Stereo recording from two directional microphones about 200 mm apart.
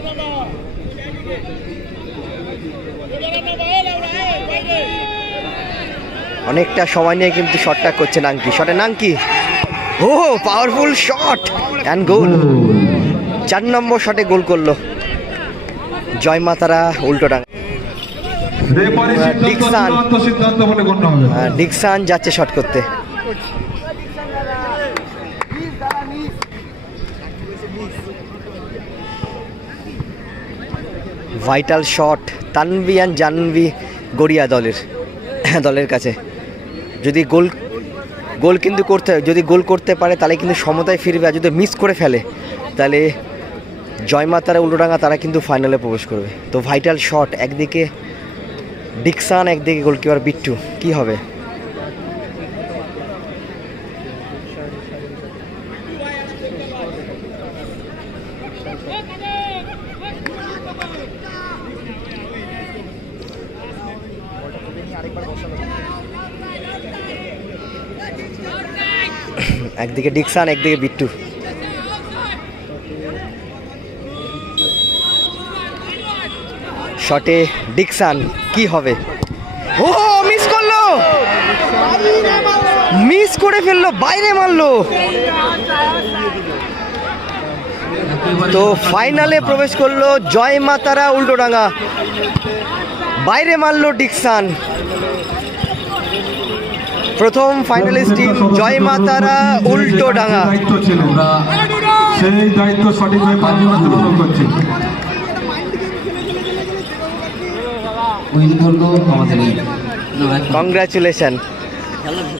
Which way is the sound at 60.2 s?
40° left (ahead or behind).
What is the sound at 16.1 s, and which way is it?
Speech, 5° right (ahead or behind).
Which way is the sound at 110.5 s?
5° right (ahead or behind).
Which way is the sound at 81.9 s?
40° left (ahead or behind).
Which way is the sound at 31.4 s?
5° right (ahead or behind).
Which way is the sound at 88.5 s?
5° right (ahead or behind).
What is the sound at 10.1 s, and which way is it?
Speech, 5° right (ahead or behind).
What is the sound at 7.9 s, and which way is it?
Speech, centre (ahead or behind).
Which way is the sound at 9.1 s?
55° right (ahead or behind).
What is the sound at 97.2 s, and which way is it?
A man's voice, centre (ahead or behind).